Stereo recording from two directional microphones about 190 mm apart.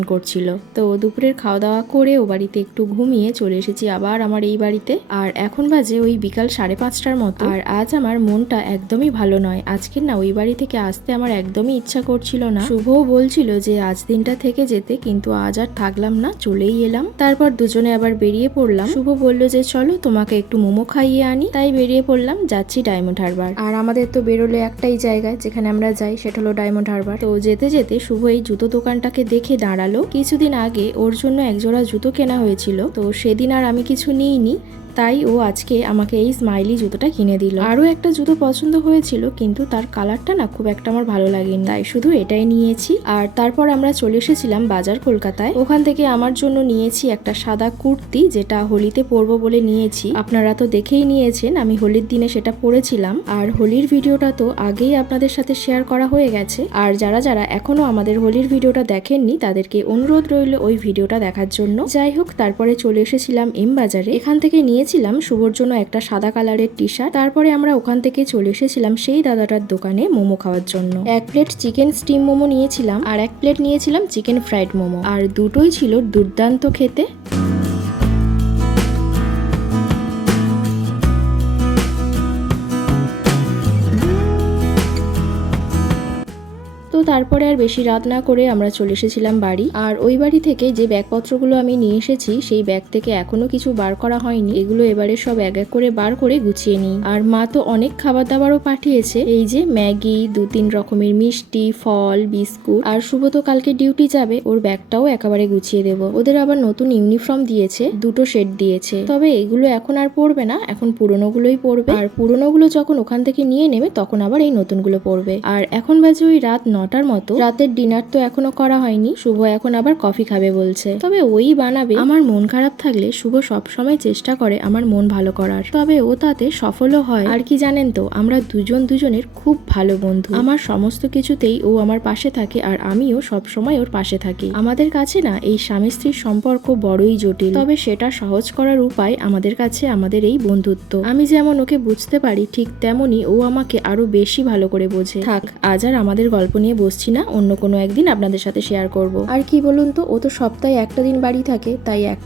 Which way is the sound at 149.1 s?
20° right (ahead or behind).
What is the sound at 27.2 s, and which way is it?
A woman's voice, 40° right (ahead or behind).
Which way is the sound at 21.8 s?
35° right (ahead or behind).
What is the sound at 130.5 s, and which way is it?
A woman's voice, 40° right (ahead or behind).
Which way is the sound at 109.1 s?
30° right (ahead or behind).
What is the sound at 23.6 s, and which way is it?
A woman's voice, 15° right (ahead or behind).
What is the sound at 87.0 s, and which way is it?
Speech, 30° right (ahead or behind).